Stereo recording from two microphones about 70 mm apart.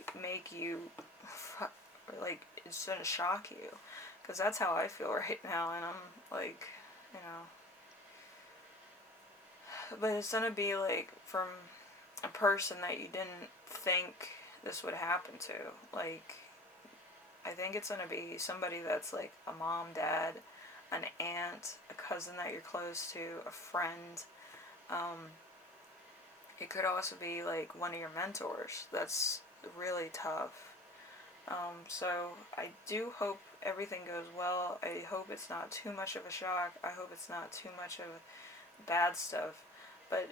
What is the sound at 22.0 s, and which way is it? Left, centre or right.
Speech, left.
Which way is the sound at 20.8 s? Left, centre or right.
Left.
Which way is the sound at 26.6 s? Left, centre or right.
Left.